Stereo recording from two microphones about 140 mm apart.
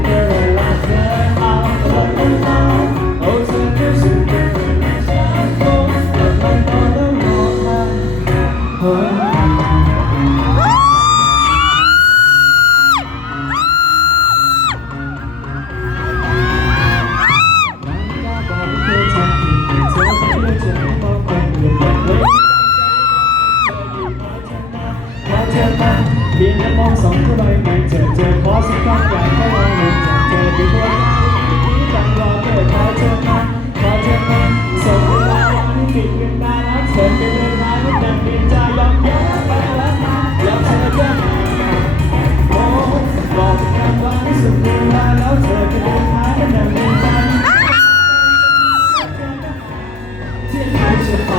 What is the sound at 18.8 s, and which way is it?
Music, 15° right (ahead or behind).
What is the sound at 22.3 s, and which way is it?
Music, 30° left (ahead or behind).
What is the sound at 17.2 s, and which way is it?
Music, 30° left (ahead or behind).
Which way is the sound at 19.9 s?
30° left (ahead or behind).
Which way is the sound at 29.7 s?
10° right (ahead or behind).